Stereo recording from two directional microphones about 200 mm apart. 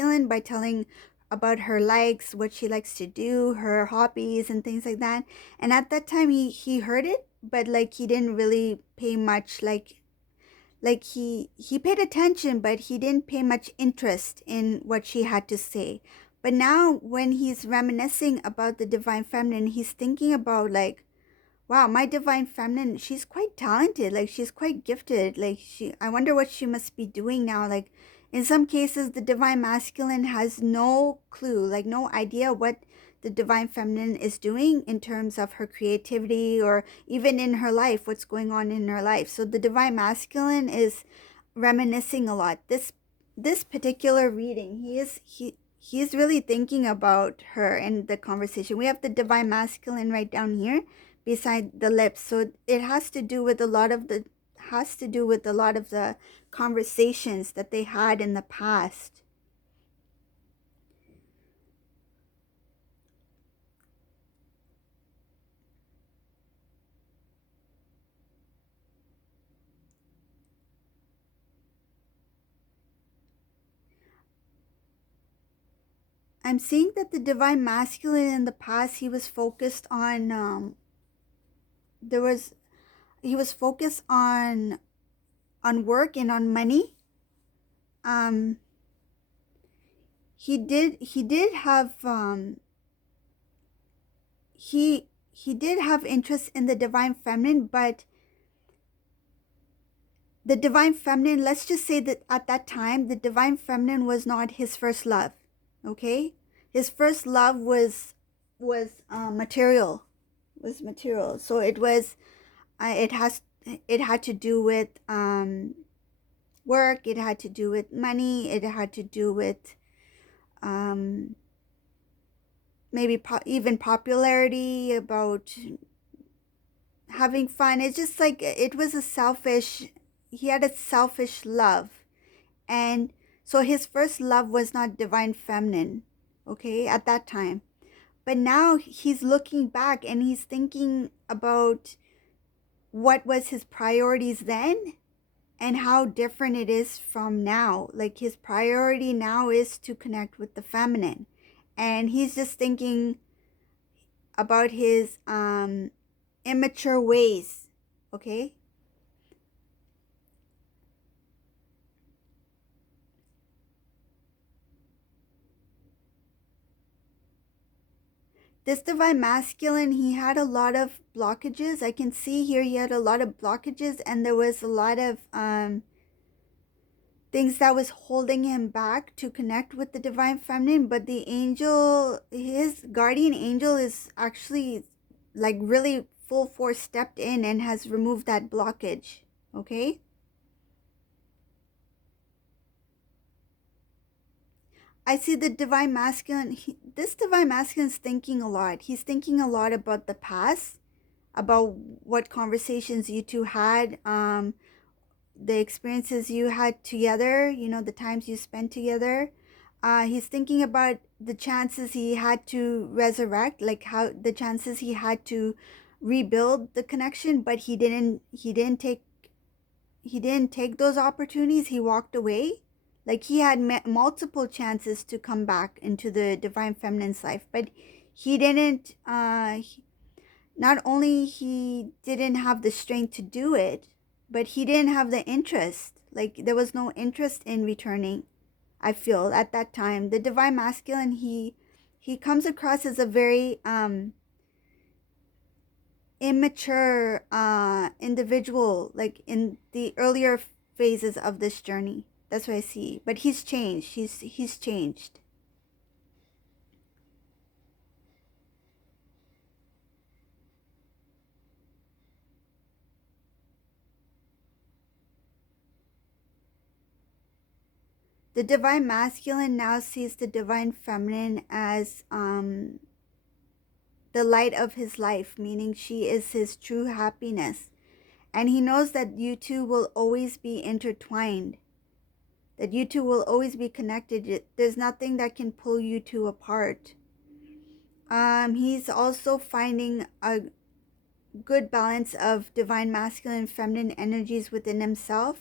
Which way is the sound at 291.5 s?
40° left (ahead or behind).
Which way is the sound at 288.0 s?
40° left (ahead or behind).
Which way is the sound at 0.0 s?
40° left (ahead or behind).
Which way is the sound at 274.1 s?
40° left (ahead or behind).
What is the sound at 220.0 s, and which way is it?
Speech, 40° left (ahead or behind).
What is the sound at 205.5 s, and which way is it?
Speech, 40° left (ahead or behind).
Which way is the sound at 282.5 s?
45° left (ahead or behind).